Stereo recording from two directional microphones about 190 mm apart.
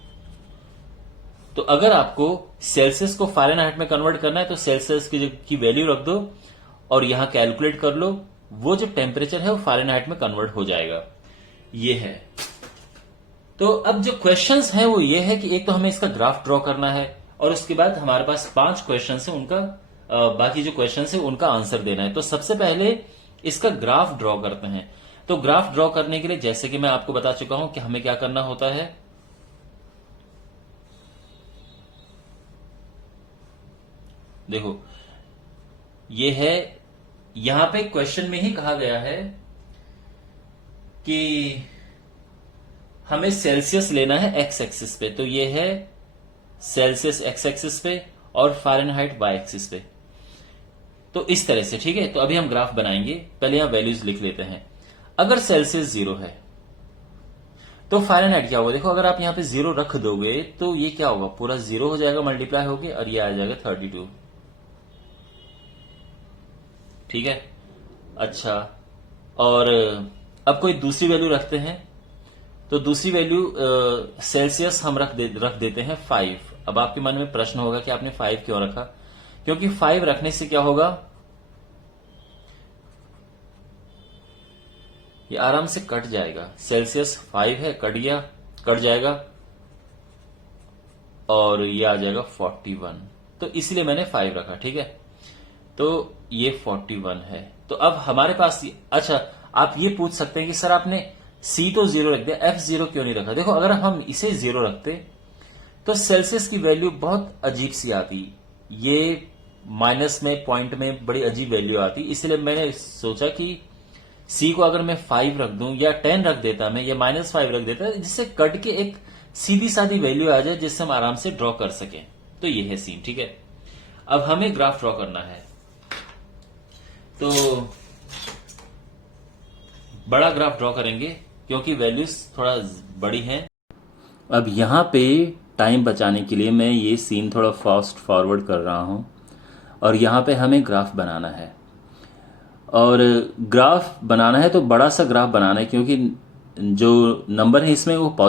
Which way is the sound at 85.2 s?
25° right (ahead or behind).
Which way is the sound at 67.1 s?
30° right (ahead or behind).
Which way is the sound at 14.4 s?
25° right (ahead or behind).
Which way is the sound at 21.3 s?
25° right (ahead or behind).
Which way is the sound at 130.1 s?
35° right (ahead or behind).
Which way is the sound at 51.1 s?
30° right (ahead or behind).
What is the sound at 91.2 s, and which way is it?
Speech, 25° right (ahead or behind).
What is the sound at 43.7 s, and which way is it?
Speech, 30° right (ahead or behind).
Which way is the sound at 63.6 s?
20° right (ahead or behind).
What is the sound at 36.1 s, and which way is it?
Speech, 30° right (ahead or behind).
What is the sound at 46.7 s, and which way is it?
Speech, 30° right (ahead or behind).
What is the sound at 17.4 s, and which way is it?
Speech, 50° right (ahead or behind).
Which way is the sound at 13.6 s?
45° right (ahead or behind).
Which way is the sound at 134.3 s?
10° left (ahead or behind).